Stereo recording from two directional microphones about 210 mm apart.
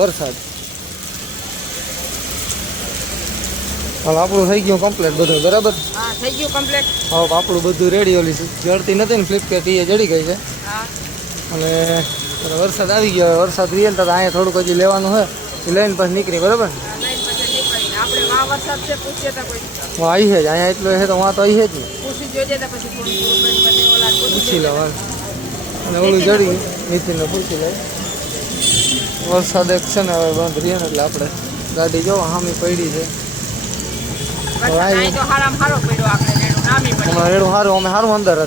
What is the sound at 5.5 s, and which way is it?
Speech, 25° right (ahead or behind).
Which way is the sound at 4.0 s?
10° right (ahead or behind).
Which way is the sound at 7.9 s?
30° right (ahead or behind).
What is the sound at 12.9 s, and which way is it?
Speech, 25° right (ahead or behind).